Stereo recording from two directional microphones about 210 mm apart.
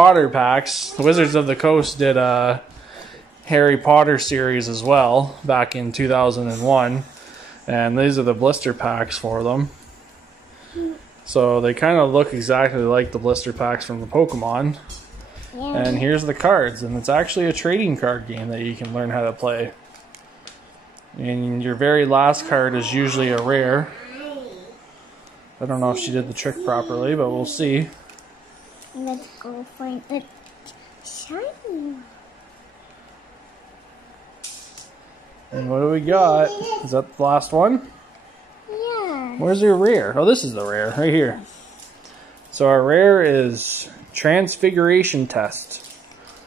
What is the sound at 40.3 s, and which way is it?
Speech, 20° left (ahead or behind).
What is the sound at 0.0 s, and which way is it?
Speech, centre (ahead or behind).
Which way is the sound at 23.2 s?
5° right (ahead or behind).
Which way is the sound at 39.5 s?
5° left (ahead or behind).